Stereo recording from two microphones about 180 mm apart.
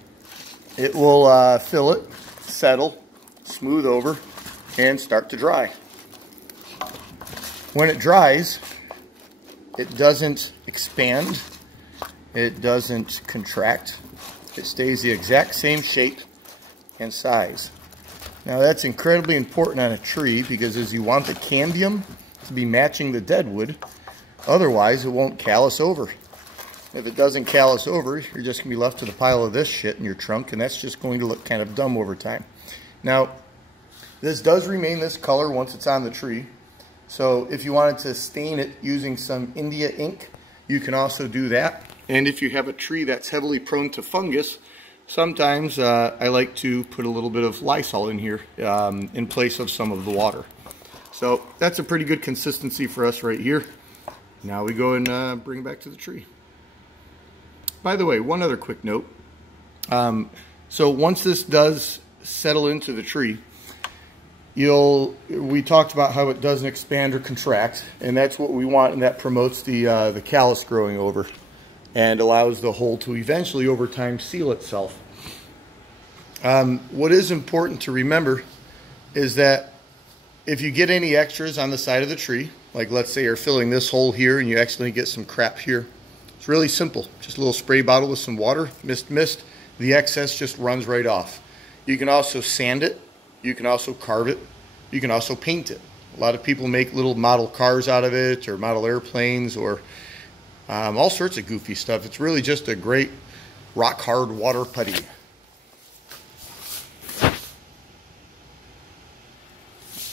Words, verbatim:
it will uh, fill it, settle, smooth over, and start to dry. When it dries, it doesn't expand, it doesn't contract, it stays the exact same shape and size. Now that's incredibly important on a tree because as you want the cambium to be matching the deadwood, otherwise it won't callus over. If it doesn't callus over, you're just going to be left with a pile of this shit in your trunk, and that's just going to look kind of dumb over time. Now, this does remain this color once it's on the tree. So if you wanted to stain it using some India ink, you can also do that. And if you have a tree that's heavily prone to fungus, sometimes uh, I like to put a little bit of Lysol in here um, in place of some of the water. So that's a pretty good consistency for us right here. Now we go and uh, bring it back to the tree. By the way, one other quick note. Um, so once this does settle into the tree, you'll, we talked about how it doesn't expand or contract, and that's what we want, and that promotes the, uh, the callus growing over and allows the hole to eventually over time seal itself. Um, what is important to remember is that if you get any extras on the side of the tree, like let's say you're filling this hole here and you accidentally get some crap here, it's really simple. Just a little spray bottle with some water, mist, mist. The excess just runs right off. You can also sand it. You can also carve it. You can also paint it. A lot of people make little model cars out of it or model airplanes or um, all sorts of goofy stuff. It's really just a great rock hard water putty.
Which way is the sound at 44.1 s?
10° right (ahead or behind).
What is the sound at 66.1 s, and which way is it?
Speech, 15° right (ahead or behind).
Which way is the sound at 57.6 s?
10° right (ahead or behind).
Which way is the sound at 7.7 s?
20° right (ahead or behind).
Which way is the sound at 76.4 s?
10° right (ahead or behind).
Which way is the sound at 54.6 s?
10° right (ahead or behind).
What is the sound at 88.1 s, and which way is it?
A man's voice, 5° left (ahead or behind).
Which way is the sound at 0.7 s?
15° right (ahead or behind).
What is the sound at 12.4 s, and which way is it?
Speech, 20° right (ahead or behind).